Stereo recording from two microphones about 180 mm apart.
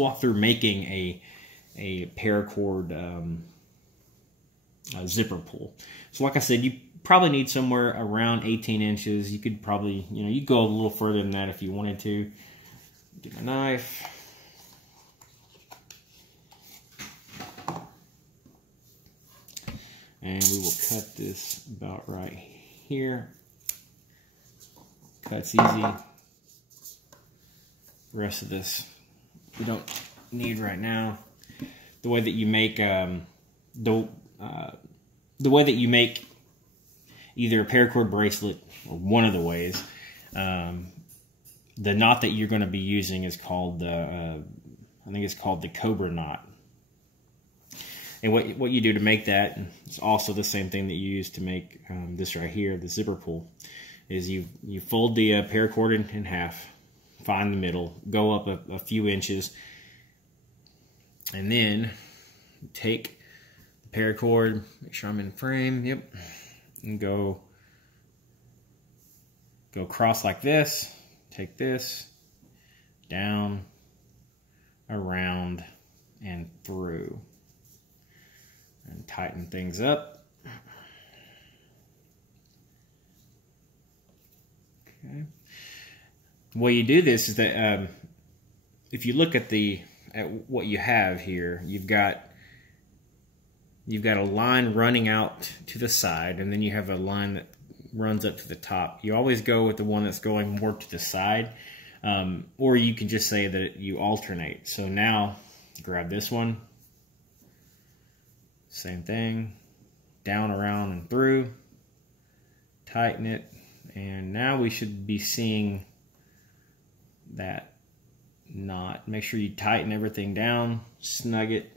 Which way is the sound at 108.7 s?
55° left (ahead or behind).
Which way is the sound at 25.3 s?
35° left (ahead or behind).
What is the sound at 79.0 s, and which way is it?
Speech, 50° left (ahead or behind).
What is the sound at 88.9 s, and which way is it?
Speech, 50° left (ahead or behind).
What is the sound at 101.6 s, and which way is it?
Speech, 50° left (ahead or behind).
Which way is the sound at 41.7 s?
45° left (ahead or behind).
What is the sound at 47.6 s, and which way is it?
Speech, 45° left (ahead or behind).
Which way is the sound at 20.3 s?
35° left (ahead or behind).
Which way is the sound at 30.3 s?
45° left (ahead or behind).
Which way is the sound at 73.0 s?
50° left (ahead or behind).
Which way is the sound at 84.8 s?
45° left (ahead or behind).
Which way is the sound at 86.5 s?
55° left (ahead or behind).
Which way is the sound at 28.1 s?
45° left (ahead or behind).